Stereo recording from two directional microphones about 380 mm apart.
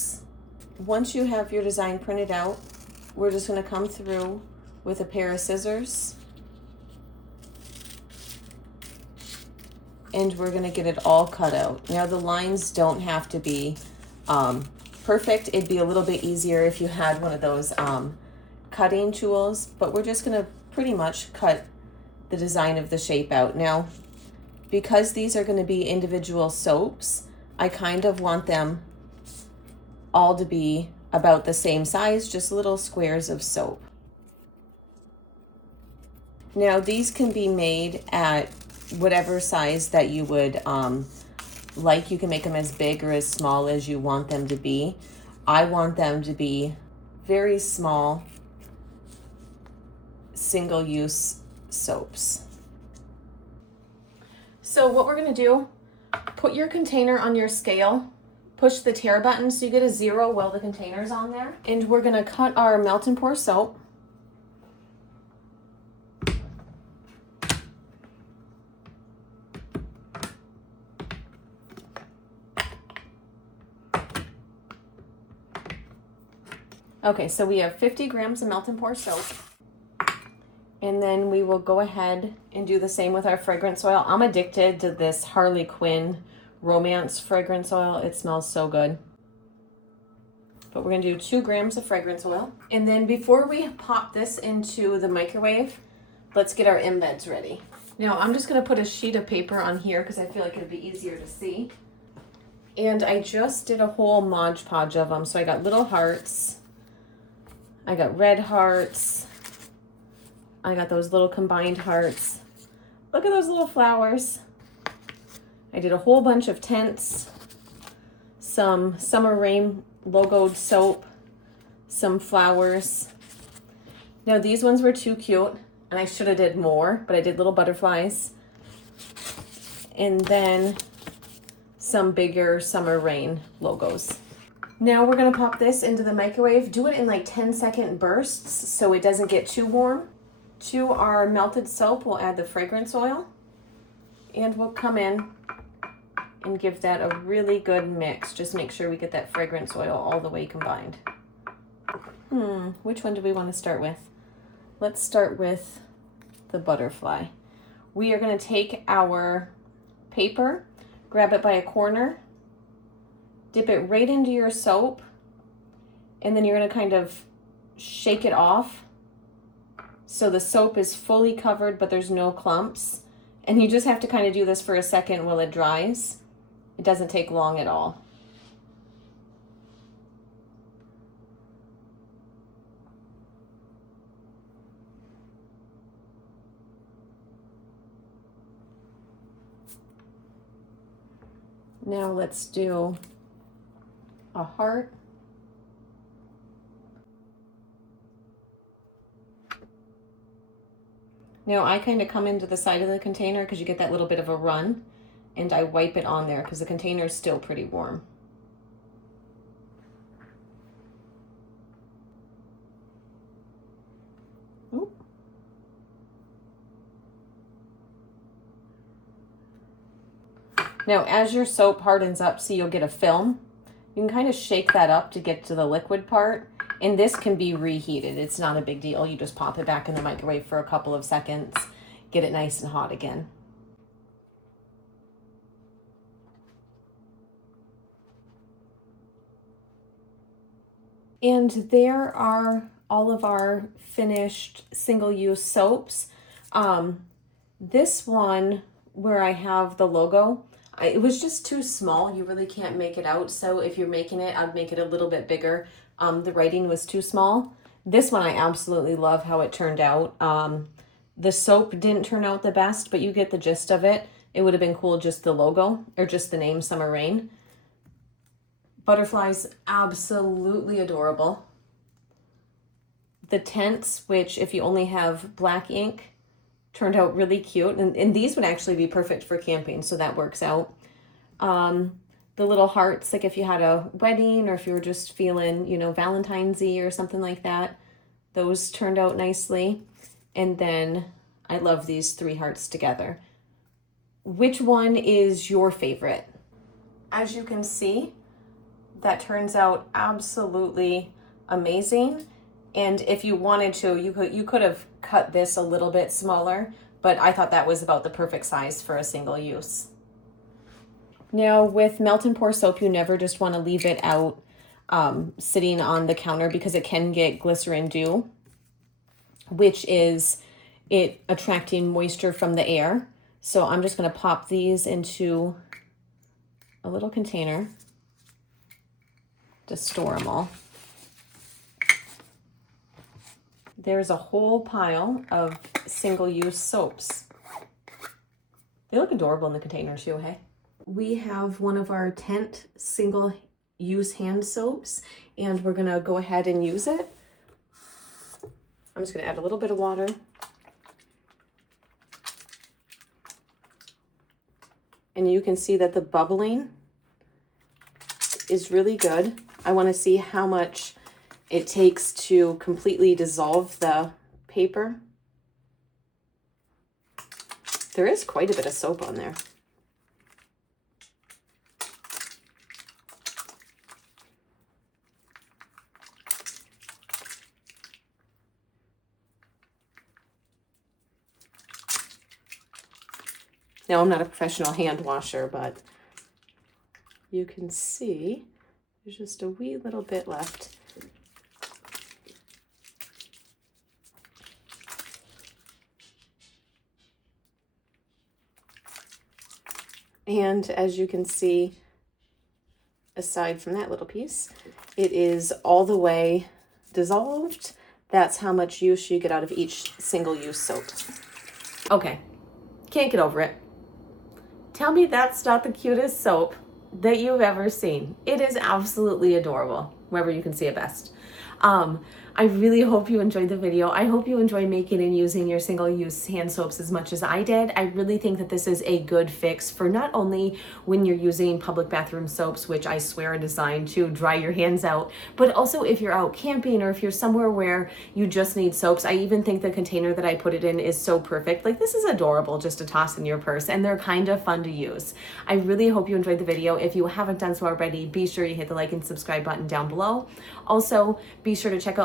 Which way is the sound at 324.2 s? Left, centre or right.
Centre.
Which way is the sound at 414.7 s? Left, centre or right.
Centre.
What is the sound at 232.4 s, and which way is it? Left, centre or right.
Speech, centre.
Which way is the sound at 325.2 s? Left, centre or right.
Centre.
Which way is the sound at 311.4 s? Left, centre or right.
Centre.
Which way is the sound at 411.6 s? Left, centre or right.
Centre.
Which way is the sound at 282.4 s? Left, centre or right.
Centre.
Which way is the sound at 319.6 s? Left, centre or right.
Centre.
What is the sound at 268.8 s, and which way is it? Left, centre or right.
A woman's voice, centre.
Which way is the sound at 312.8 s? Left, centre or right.
Centre.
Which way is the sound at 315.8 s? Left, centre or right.
Centre.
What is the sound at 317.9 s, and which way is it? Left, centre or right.
A woman's voice, centre.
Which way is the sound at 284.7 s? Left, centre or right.
Left.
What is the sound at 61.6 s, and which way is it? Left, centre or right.
Speech, centre.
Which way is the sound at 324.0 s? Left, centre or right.
Centre.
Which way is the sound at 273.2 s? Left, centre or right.
Centre.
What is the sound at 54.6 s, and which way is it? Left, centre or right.
Speech, centre.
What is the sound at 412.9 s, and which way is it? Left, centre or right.
A woman's voice, centre.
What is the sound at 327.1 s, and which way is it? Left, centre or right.
A woman's voice, centre.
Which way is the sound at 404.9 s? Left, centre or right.
Centre.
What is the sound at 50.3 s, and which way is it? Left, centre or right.
A woman's voice, centre.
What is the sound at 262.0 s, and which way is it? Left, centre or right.
A woman's voice, centre.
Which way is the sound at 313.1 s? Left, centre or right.
Centre.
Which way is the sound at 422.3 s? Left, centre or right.
Centre.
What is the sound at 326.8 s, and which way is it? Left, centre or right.
Speech, centre.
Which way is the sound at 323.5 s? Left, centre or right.
Centre.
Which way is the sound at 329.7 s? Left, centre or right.
Centre.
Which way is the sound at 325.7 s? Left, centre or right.
Centre.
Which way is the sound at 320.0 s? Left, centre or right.
Centre.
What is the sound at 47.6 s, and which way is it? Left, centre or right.
Speech, centre.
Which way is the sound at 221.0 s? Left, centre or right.
Centre.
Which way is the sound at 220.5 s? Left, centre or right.
Centre.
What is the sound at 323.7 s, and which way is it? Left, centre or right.
A woman's voice, centre.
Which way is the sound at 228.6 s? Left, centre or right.
Centre.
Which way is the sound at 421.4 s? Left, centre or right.
Centre.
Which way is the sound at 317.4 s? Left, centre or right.
Centre.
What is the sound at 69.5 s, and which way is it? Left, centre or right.
Music, centre.